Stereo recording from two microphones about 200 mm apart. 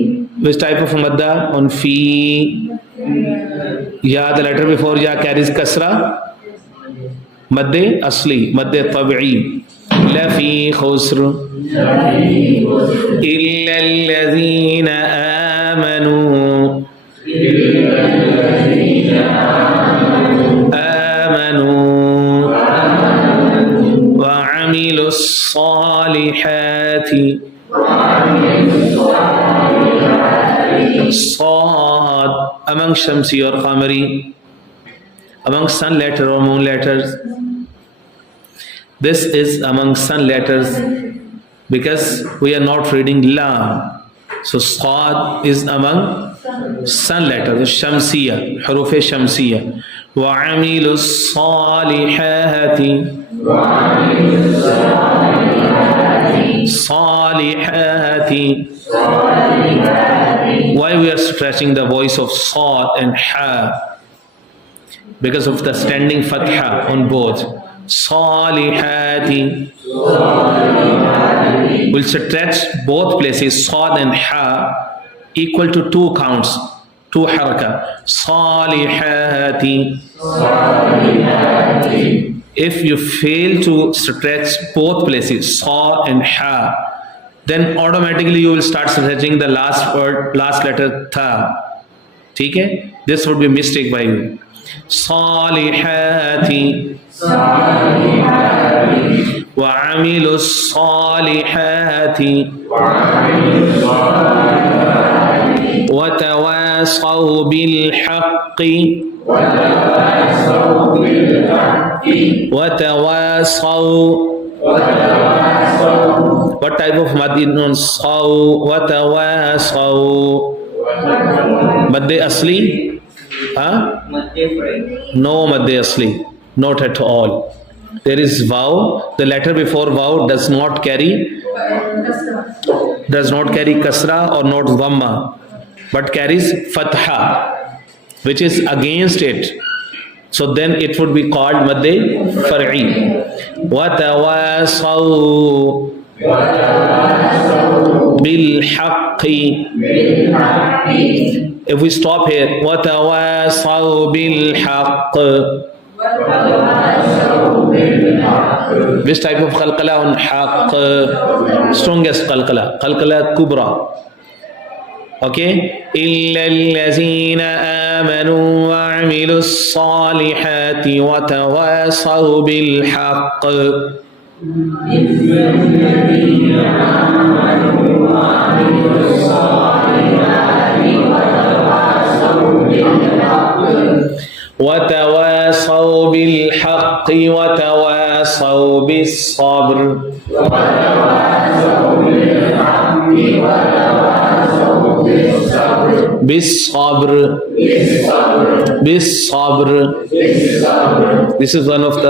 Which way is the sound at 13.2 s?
50° right (ahead or behind).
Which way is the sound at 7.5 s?
40° right (ahead or behind).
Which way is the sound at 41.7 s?
40° right (ahead or behind).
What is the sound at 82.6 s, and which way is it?
A man's voice, 40° right (ahead or behind).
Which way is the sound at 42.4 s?
45° right (ahead or behind).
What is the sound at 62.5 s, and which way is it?
Speech, 40° right (ahead or behind).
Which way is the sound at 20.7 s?
45° right (ahead or behind).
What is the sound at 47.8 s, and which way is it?
Mantra, 40° right (ahead or behind).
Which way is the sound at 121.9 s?
35° right (ahead or behind).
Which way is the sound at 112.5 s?
35° right (ahead or behind).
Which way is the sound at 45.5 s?
55° right (ahead or behind).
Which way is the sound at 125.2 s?
35° right (ahead or behind).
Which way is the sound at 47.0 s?
45° right (ahead or behind).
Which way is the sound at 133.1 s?
40° right (ahead or behind).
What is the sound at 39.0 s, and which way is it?
Mantra, 40° right (ahead or behind).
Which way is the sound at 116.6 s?
35° right (ahead or behind).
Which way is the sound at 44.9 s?
40° right (ahead or behind).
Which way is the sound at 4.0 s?
40° right (ahead or behind).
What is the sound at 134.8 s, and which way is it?
A man's voice, 45° right (ahead or behind).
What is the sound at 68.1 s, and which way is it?
A man's voice, 45° right (ahead or behind).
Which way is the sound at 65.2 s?
40° right (ahead or behind).